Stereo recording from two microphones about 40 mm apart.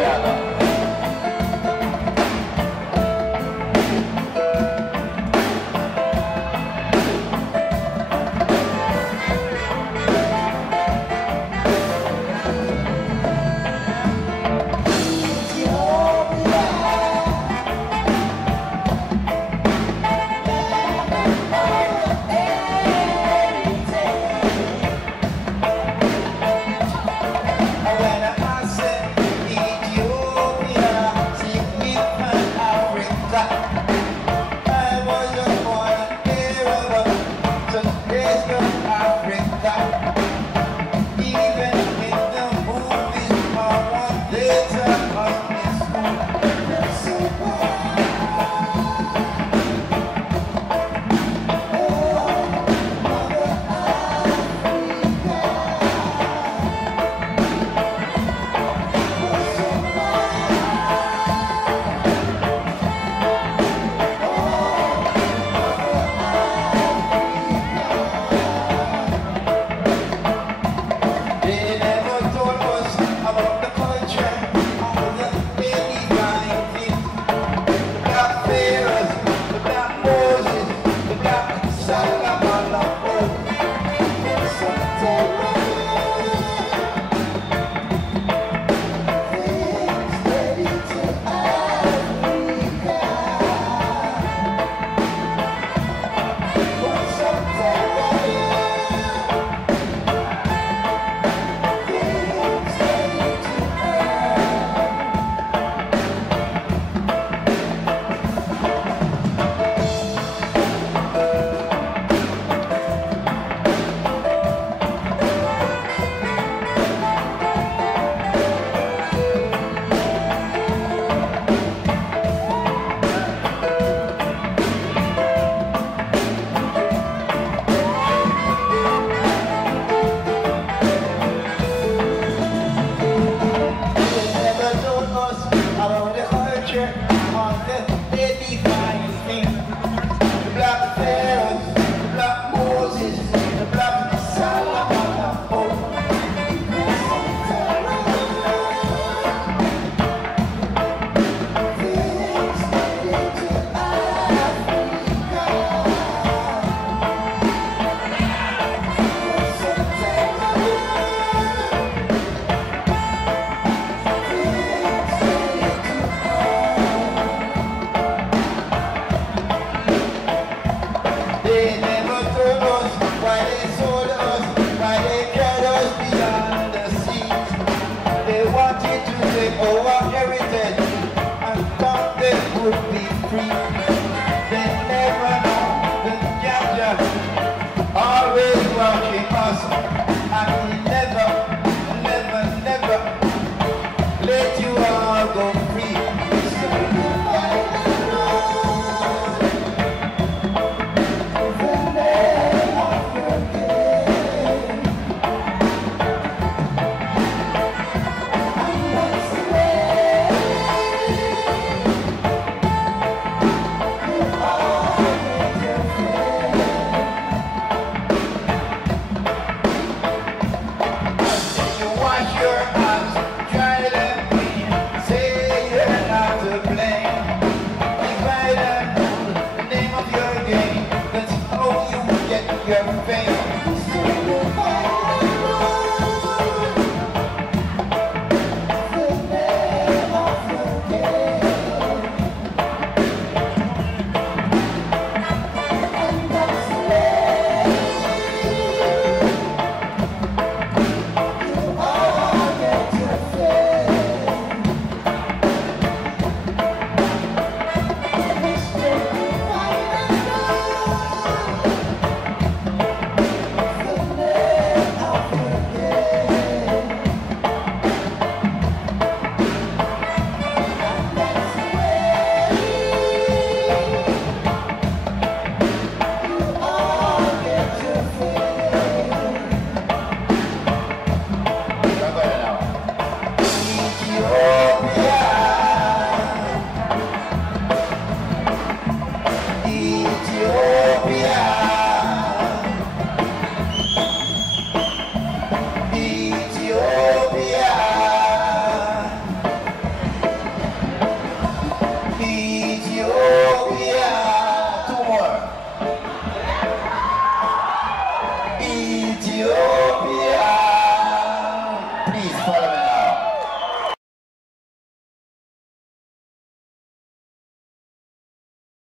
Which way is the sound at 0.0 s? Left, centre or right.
Centre.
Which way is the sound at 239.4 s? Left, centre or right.
Centre.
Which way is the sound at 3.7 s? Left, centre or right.
Centre.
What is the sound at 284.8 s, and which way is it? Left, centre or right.
Music, centre.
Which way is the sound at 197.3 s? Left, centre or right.
Centre.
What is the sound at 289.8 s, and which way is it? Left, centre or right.
Music, centre.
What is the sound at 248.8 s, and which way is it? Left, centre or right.
Music, centre.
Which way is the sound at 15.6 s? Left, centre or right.
Centre.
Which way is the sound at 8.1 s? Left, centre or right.
Centre.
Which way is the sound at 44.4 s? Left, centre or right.
Centre.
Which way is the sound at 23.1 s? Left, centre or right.
Centre.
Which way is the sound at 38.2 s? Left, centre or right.
Centre.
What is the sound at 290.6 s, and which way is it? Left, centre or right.
Music, centre.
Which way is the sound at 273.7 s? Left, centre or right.
Centre.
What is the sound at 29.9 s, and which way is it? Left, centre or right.
Music, centre.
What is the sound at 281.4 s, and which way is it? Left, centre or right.
Music, centre.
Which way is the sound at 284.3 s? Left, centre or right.
Centre.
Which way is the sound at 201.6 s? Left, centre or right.
Centre.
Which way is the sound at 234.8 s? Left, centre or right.
Centre.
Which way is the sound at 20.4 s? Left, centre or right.
Centre.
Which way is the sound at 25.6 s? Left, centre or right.
Centre.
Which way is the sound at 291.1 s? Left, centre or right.
Centre.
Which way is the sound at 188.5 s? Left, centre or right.
Centre.